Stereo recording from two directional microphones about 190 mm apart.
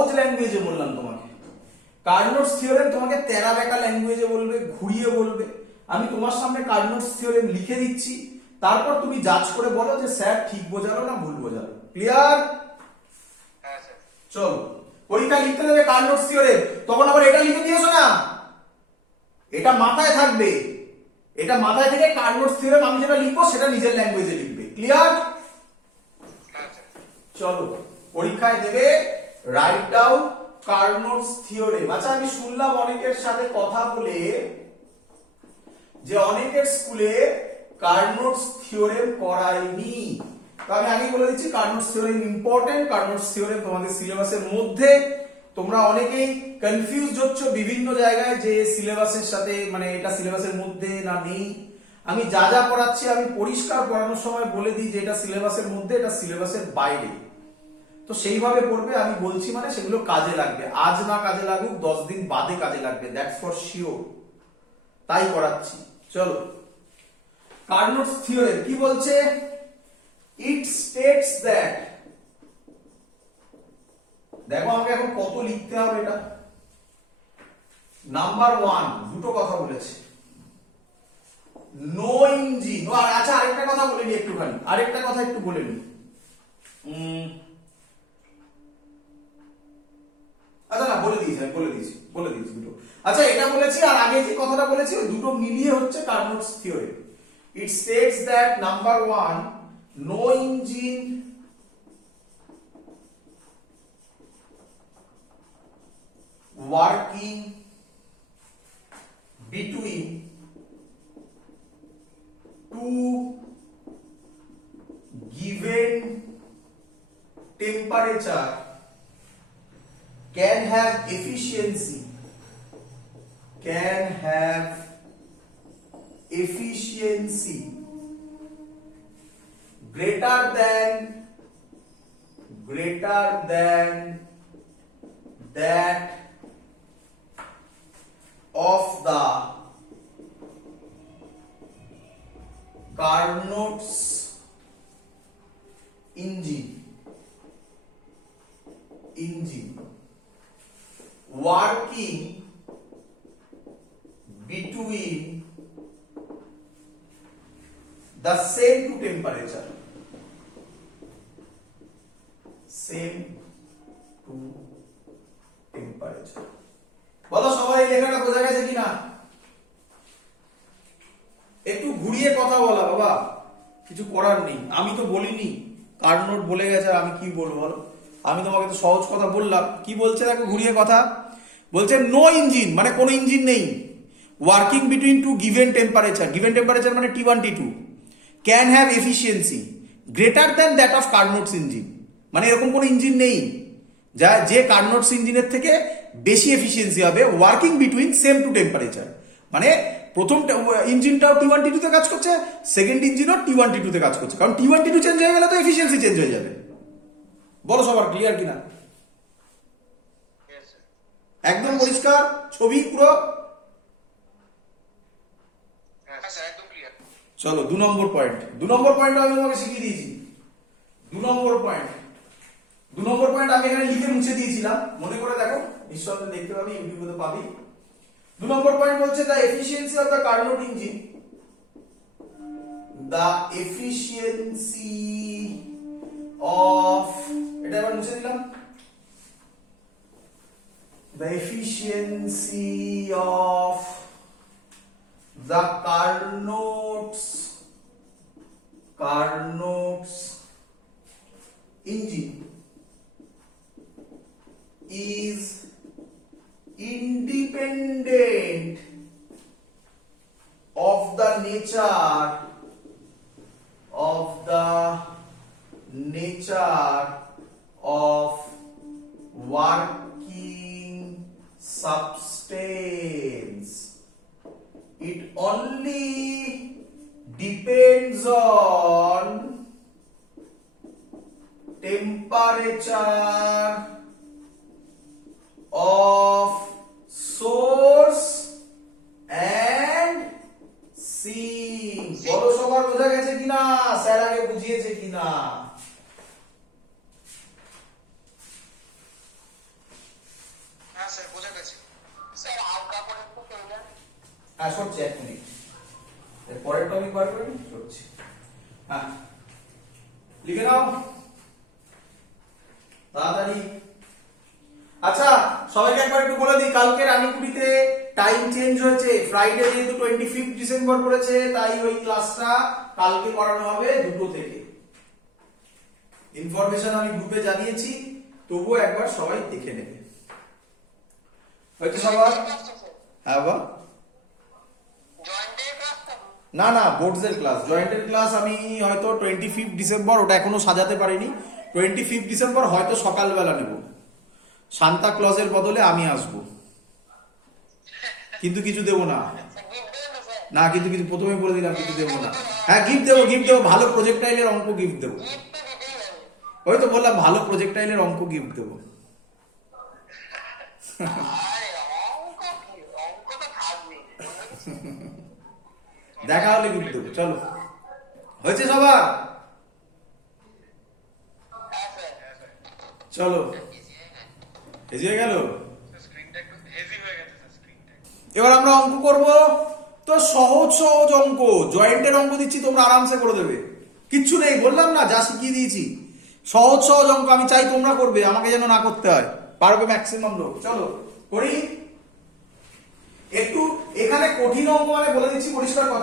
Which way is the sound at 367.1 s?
40° right (ahead or behind).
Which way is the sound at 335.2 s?
60° right (ahead or behind).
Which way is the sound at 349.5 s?
60° right (ahead or behind).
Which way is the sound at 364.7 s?
55° right (ahead or behind).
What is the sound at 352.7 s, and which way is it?
A man's voice, 40° right (ahead or behind).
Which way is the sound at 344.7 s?
35° right (ahead or behind).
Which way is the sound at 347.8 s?
60° right (ahead or behind).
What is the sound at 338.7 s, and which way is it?
A man's voice, 40° right (ahead or behind).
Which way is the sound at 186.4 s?
40° right (ahead or behind).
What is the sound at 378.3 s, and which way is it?
A man's voice, 35° right (ahead or behind).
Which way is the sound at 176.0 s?
45° right (ahead or behind).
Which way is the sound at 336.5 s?
40° right (ahead or behind).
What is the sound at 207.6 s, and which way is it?
A woman's voice, 35° right (ahead or behind).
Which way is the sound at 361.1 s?
60° right (ahead or behind).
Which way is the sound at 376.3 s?
60° right (ahead or behind).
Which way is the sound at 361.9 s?
60° right (ahead or behind).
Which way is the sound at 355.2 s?
60° right (ahead or behind).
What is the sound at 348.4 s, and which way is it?
A man's voice, 45° right (ahead or behind).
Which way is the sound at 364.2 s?
45° right (ahead or behind).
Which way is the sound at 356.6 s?
45° right (ahead or behind).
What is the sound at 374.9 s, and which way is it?
A man's voice, 40° right (ahead or behind).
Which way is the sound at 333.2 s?
50° right (ahead or behind).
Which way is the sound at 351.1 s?
60° right (ahead or behind).